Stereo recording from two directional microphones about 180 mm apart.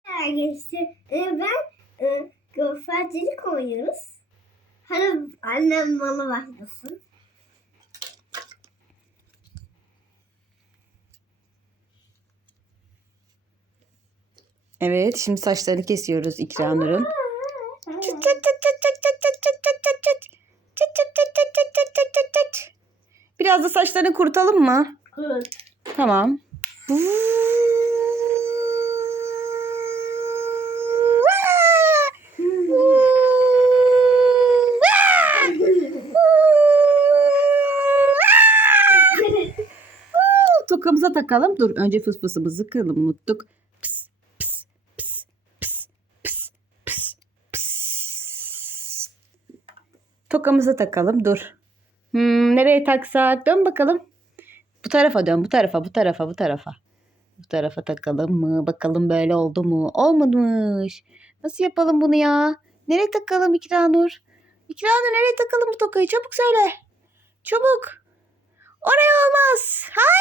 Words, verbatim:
Ben e, göstercilik oynuyoruz. Hadi annem bana başlasın. Evet, şimdi saçlarını kesiyoruz İkranur'un. Biraz da saçlarını kurutalım mı? Evet. Tamam. Tokamıza takalım. Dur, önce fısfısımızı kıralım, unuttuk. Pıs, pıs, pıs, pıs, pıs, pıs, pıs. Tokamıza takalım. Dur. Hmm, nereye taksak? Dön bakalım. Bu tarafa dön. Bu tarafa, bu tarafa, bu tarafa. Bu tarafa takalım mı? Bakalım böyle oldu mu? Olmamış. Nasıl yapalım bunu ya? Nereye takalım İkranur? İkranur, nereye takalım bu tokayı? Çabuk söyle. Çabuk. Oraya olmaz. Hayır.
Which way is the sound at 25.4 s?
30° right (ahead or behind).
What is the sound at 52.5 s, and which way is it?
A woman's voice, 10° right (ahead or behind).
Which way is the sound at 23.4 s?
10° right (ahead or behind).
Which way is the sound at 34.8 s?
10° right (ahead or behind).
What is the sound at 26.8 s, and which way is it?
Howl, 15° right (ahead or behind).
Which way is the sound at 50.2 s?
10° right (ahead or behind).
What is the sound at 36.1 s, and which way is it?
Howl, 10° right (ahead or behind).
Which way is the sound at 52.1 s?
Centre (ahead or behind).